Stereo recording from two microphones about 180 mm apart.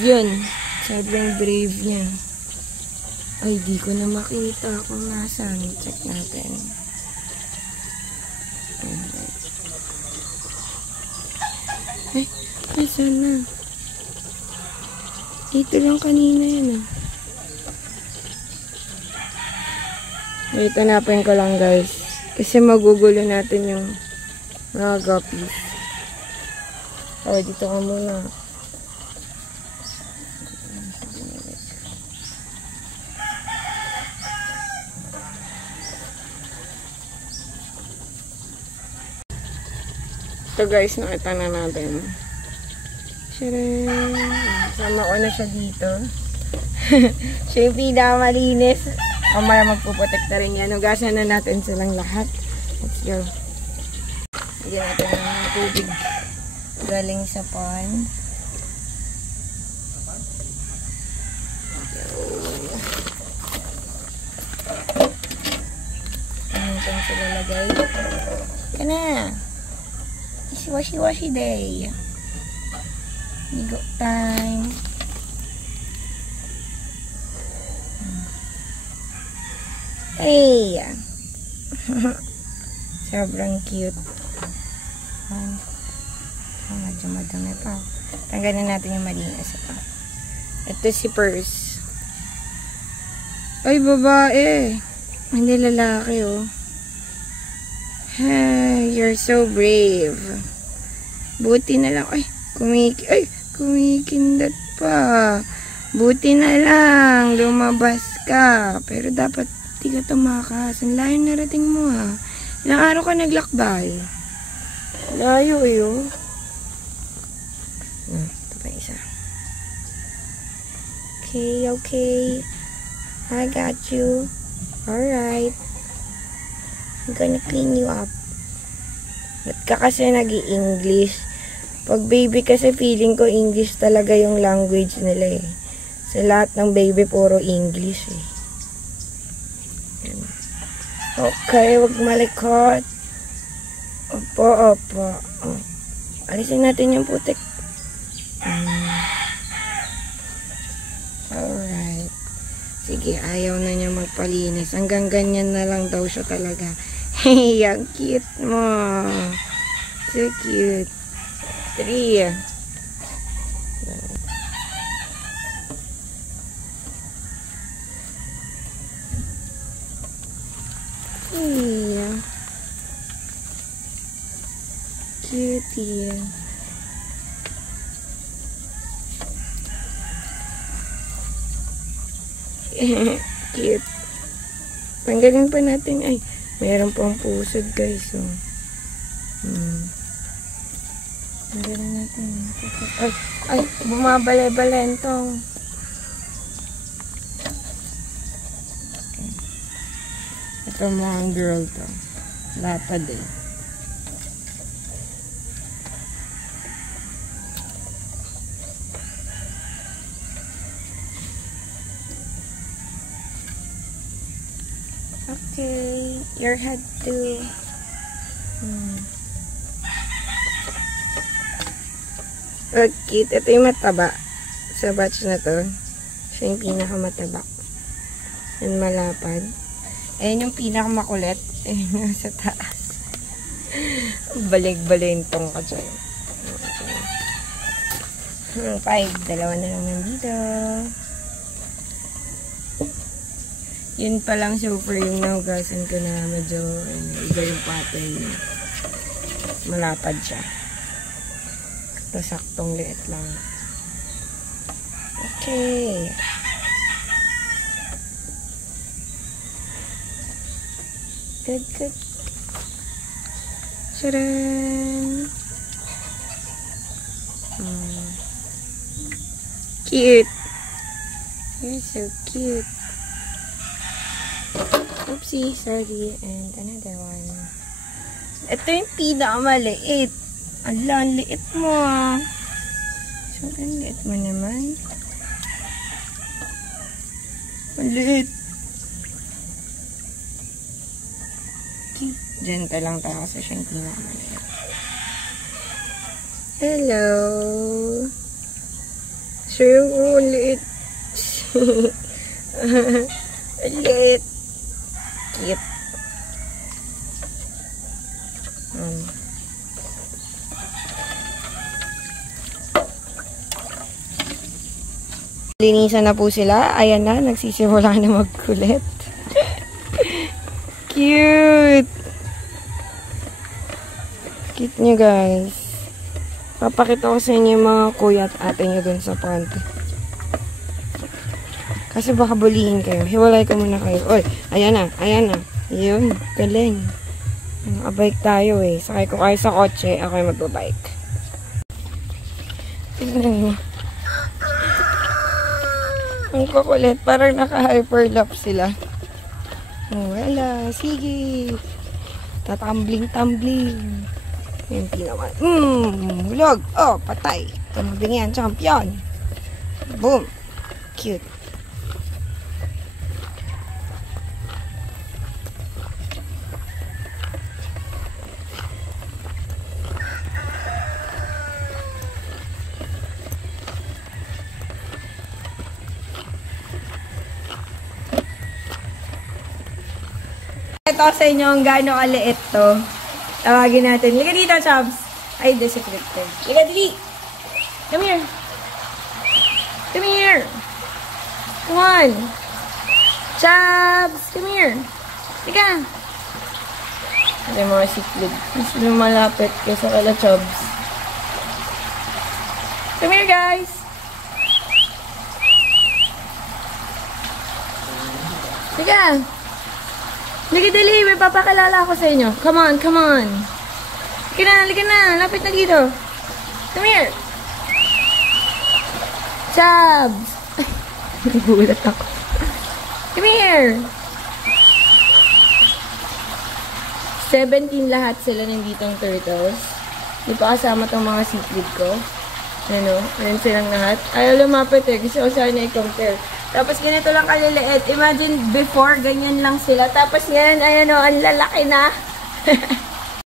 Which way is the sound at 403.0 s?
10° left (ahead or behind).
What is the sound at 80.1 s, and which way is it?
A child's voice, 10° left (ahead or behind).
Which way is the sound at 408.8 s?
15° left (ahead or behind).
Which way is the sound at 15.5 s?
35° left (ahead or behind).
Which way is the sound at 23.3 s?
10° left (ahead or behind).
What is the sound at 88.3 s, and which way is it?
A child's voice, 10° left (ahead or behind).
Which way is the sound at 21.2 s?
5° left (ahead or behind).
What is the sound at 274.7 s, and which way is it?
Speech, 20° left (ahead or behind).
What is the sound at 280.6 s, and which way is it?
Speech, 10° left (ahead or behind).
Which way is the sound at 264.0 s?
5° left (ahead or behind).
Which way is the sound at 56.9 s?
5° right (ahead or behind).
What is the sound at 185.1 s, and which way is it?
Speech, 5° left (ahead or behind).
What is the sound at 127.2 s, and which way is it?
Speech, centre (ahead or behind).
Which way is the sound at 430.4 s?
15° left (ahead or behind).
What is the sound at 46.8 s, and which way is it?
Speech, 10° left (ahead or behind).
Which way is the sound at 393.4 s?
10° left (ahead or behind).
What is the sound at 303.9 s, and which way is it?
Speech, 15° left (ahead or behind).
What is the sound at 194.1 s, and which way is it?
Speech, 5° left (ahead or behind).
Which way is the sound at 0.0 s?
25° right (ahead or behind).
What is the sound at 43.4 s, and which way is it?
Speech, 10° left (ahead or behind).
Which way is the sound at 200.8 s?
15° left (ahead or behind).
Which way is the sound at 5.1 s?
15° right (ahead or behind).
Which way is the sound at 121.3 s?
5° left (ahead or behind).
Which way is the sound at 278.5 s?
5° left (ahead or behind).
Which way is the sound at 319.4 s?
5° left (ahead or behind).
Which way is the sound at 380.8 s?
5° right (ahead or behind).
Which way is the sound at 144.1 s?
5° right (ahead or behind).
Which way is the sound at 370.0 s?
60° right (ahead or behind).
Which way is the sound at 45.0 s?
10° left (ahead or behind).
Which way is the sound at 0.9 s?
45° right (ahead or behind).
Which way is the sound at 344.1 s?
90° right.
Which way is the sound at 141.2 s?
5° right (ahead or behind).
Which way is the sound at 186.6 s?
15° left (ahead or behind).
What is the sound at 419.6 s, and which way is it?
Speech, 15° left (ahead or behind).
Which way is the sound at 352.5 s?
Centre (ahead or behind).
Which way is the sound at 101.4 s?
5° left (ahead or behind).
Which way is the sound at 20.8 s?
20° left (ahead or behind).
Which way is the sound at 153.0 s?
5° left (ahead or behind).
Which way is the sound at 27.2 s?
20° left (ahead or behind).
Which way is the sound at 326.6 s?
5° right (ahead or behind).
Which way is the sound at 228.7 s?
10° left (ahead or behind).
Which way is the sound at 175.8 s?
5° left (ahead or behind).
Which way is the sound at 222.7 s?
10° left (ahead or behind).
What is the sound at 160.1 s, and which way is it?
Speech, centre (ahead or behind).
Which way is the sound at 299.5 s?
5° left (ahead or behind).